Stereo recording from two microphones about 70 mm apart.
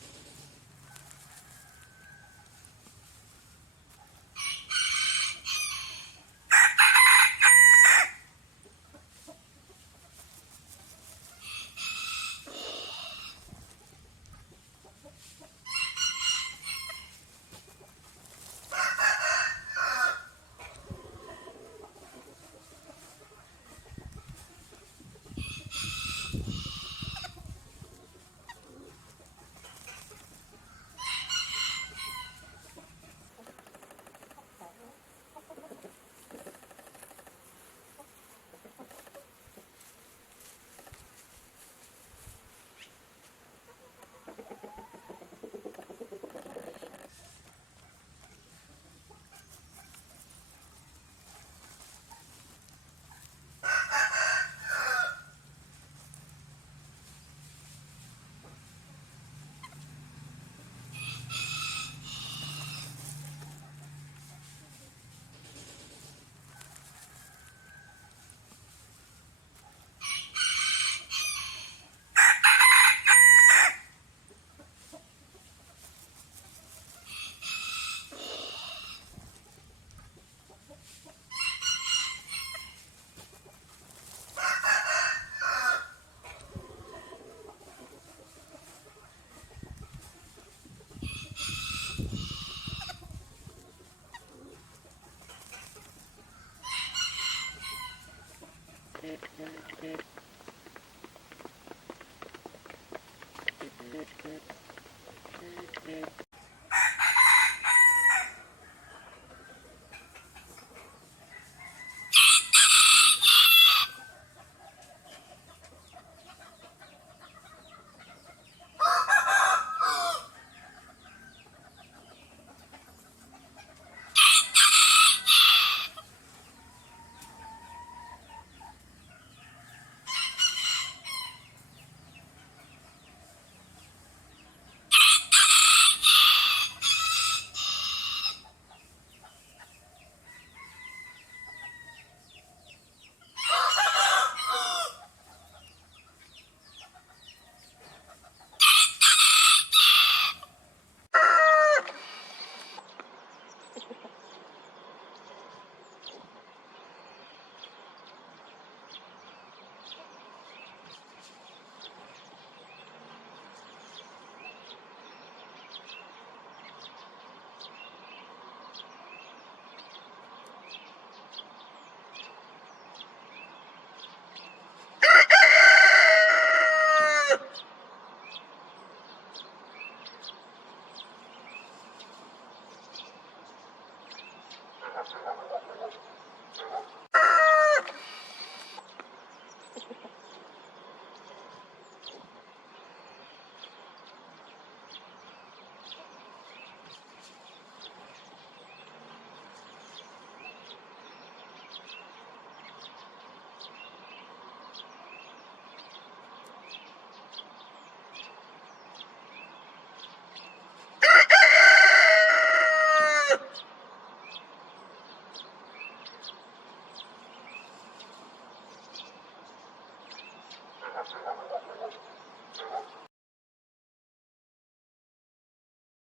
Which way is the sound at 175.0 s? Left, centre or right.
Centre.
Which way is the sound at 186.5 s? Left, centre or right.
Right.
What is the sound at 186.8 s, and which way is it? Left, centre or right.
Chicken, centre.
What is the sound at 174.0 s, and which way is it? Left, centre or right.
Bird, right.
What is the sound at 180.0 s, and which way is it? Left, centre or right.
Bird, right.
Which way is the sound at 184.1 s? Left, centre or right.
Right.